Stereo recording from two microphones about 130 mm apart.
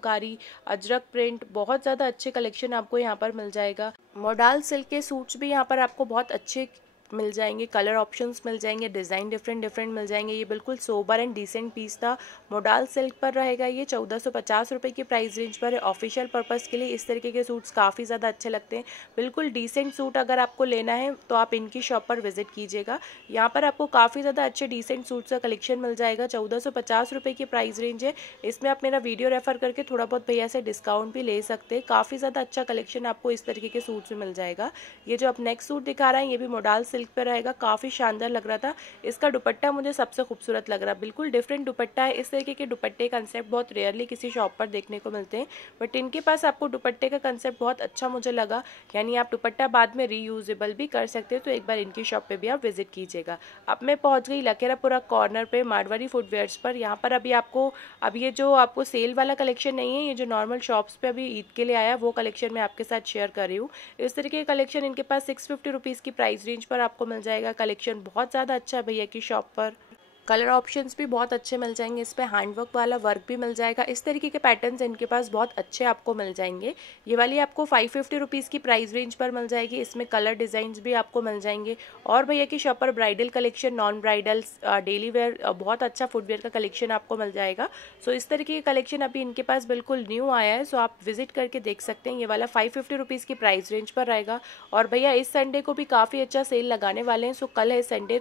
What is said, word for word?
कारी अजरक प्रिंट, बहुत ज़्यादा अच्छे कलेक्शन आपको यहाँ पर मिल जाएगा। मॉडल सिल्क के सूट्स भी यहाँ पर आपको बहुत अच्छे मिल जाएंगे, कलर ऑप्शंस मिल जाएंगे, डिज़ाइन डिफरेंट डिफरेंट मिल जाएंगे। ये बिल्कुल सोबर एंड डिसेंट पीस था, मॉडल सिल्क पर रहेगा। ये चौदह सौ पचास रुपये की प्राइस रेंज पर है। ऑफिशियल पर्पज़ के लिए इस तरीके के सूट्स काफ़ी ज़्यादा अच्छे लगते हैं। बिल्कुल डिसेंट सूट अगर आपको लेना है तो आप इनकी शॉप पर विजिट कीजिएगा। यहाँ पर आपको काफ़ी ज़्यादा अच्छे डिसेंट सूट्स का कलेक्शन मिल जाएगा। चौदह सौ पचास रुपये की प्राइस रेंज है। इसमें आप मेरा वीडियो रेफर करके थोड़ा बहुत भैया से डिस्काउंट भी ले सकते हैं। काफ़ी ज़्यादा अच्छा कलेक्शन आपको इस तरीके के सूट्स में मिल जाएगा। ये जो आप नेक्स्ट सूट दिखा रहे हैं ये भी मॉडल सिल्क पर रहेगा, काफ़ी शानदार लग रहा था। इसका दुपट्टा मुझे सबसे खूबसूरत लग रहा है, बिल्कुल डिफरेंट दुपट्टा है। इस तरीके के दुपट्टे कंसेप्ट बहुत रेयरली किसी शॉप पर देखने को मिलते हैं, बट इनके पास आपको दुपट्टे का कंसेप्ट बहुत अच्छा मुझे लगा। यानी आप दुपट्टा बाद में रीयूजेबल भी कर सकते हैं, तो एक बार इनकी शॉप पे भी आप विजिट कीजिएगा। अब मैं पहुंच गई लकेरापुरा कॉर्नर पे मारवाड़ी फुटवेयर्स पर। यहाँ पर अभी आपको अब ये जो आपको सेल वाला कलेक्शन नहीं है, ये जो नॉर्मल शॉप्स पे अभी ईद के लिए आया वो कलेक्शन मैं आपके साथ शेयर कर रही हूँ। इस तरीके का कलेक्शन इनके पास सिक्स फिफ्टी रुपीज़ की प्राइस रेंज पर आपको मिल जाएगा। कलेक्शन बहुत ज़्यादा अच्छा है भैया की शॉप पर। कलर ऑप्शंस भी बहुत अच्छे मिल जाएंगे, इस पे हैंडवर्क वाला वर्क भी मिल जाएगा। इस तरीके के पैटर्न्स इनके पास बहुत अच्छे आपको मिल जाएंगे। ये वाली आपको फाइव फिफ्टी रुपीज़ की प्राइस रेंज पर मिल जाएगी। इसमें कलर डिज़ाइंस भी आपको मिल जाएंगे। और भैया की शॉप पर bridal collection, non bridal, daily wear, बहुत अच्छा फुटवेयर का कलेक्शन आपको मिल जाएगा। सो इस तरीके के कलेक्शन अभी इनके पास बिल्कुल न्यू आया है, सो आप विजिट करके देख सकते हैं। ये वाला फाइव फिफ्टी रुपीज़ की प्राइस रेंज पर रहेगा। और भैया इस संडे को भी काफ़ी अच्छा सेल लगाने वाले हैं। सो कल है संडे,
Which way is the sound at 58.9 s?
20° left (ahead or behind).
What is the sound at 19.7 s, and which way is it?
Speech, 20° left (ahead or behind).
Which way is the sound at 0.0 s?
25° left (ahead or behind).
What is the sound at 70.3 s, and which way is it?
Speech, 45° left (ahead or behind).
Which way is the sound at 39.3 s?
20° left (ahead or behind).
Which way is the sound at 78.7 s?
25° left (ahead or behind).